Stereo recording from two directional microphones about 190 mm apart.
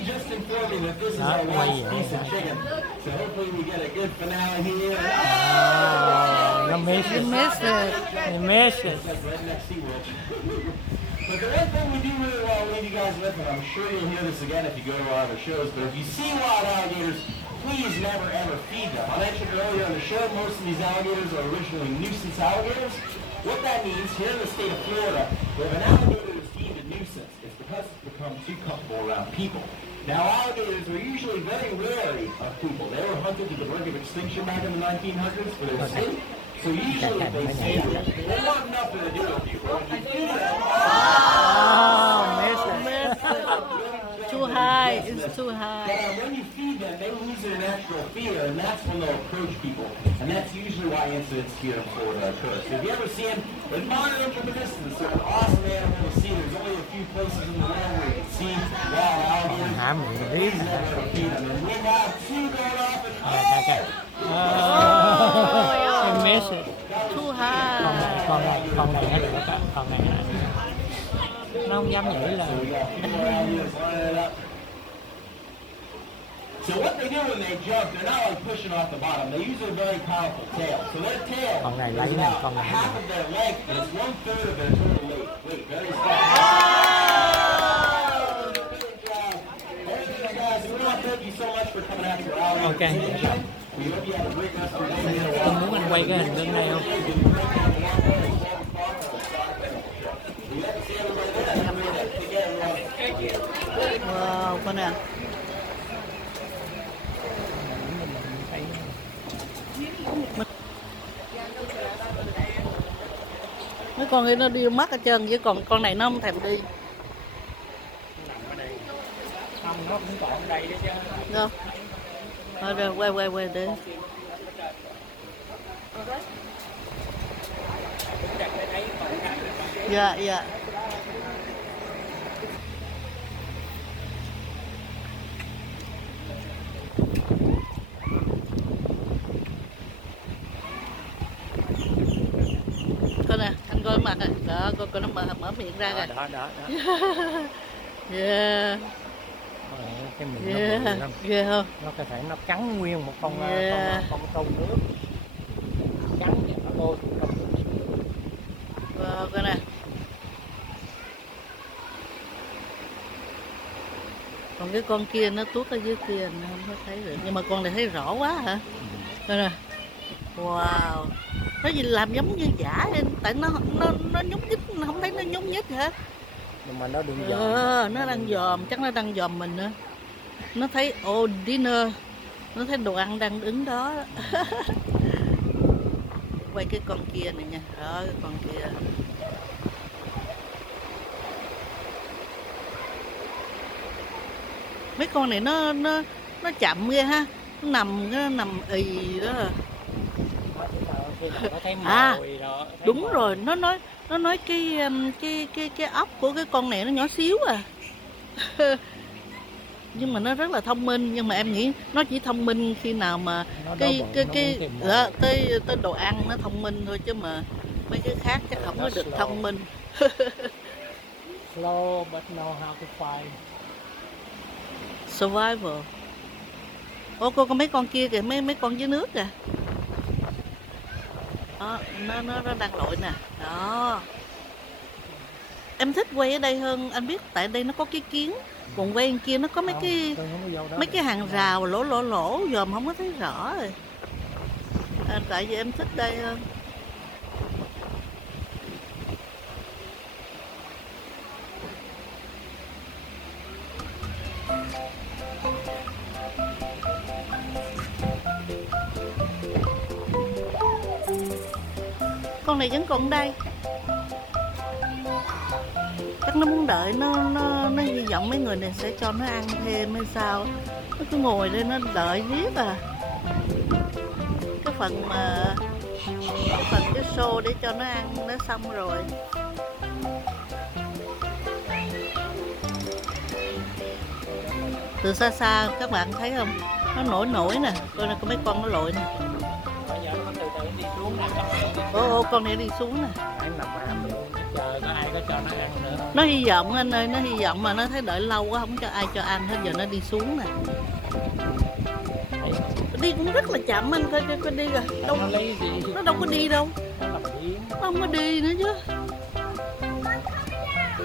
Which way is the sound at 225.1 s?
5° left (ahead or behind).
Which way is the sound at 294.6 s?
25° left (ahead or behind).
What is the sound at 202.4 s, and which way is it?
Speech, 30° left (ahead or behind).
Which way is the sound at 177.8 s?
5° left (ahead or behind).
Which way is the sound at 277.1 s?
10° right (ahead or behind).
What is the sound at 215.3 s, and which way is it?
Speech, centre (ahead or behind).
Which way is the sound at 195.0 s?
Centre (ahead or behind).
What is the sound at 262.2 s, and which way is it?
Music, centre (ahead or behind).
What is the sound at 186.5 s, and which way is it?
Speech, centre (ahead or behind).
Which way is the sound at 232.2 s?
Centre (ahead or behind).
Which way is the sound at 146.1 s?
15° right (ahead or behind).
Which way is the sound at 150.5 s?
5° left (ahead or behind).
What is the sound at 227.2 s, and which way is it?
Speech, centre (ahead or behind).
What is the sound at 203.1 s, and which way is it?
Speech, 5° left (ahead or behind).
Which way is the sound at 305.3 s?
25° left (ahead or behind).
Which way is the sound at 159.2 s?
Centre (ahead or behind).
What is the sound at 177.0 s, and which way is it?
Speech, 25° left (ahead or behind).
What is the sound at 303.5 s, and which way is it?
Speech, 10° left (ahead or behind).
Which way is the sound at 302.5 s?
5° left (ahead or behind).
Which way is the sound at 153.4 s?
5° left (ahead or behind).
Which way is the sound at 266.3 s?
10° right (ahead or behind).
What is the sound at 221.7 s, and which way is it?
Speech, 30° left (ahead or behind).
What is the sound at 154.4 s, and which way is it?
Speech, 20° left (ahead or behind).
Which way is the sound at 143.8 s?
Centre (ahead or behind).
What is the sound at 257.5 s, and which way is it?
Music, centre (ahead or behind).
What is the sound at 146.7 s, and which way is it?
Speech, 5° left (ahead or behind).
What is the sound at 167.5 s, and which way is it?
Speech, 5° left (ahead or behind).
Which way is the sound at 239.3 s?
Centre (ahead or behind).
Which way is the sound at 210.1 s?
5° left (ahead or behind).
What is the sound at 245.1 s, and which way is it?
Speech, centre (ahead or behind).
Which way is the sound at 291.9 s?
15° right (ahead or behind).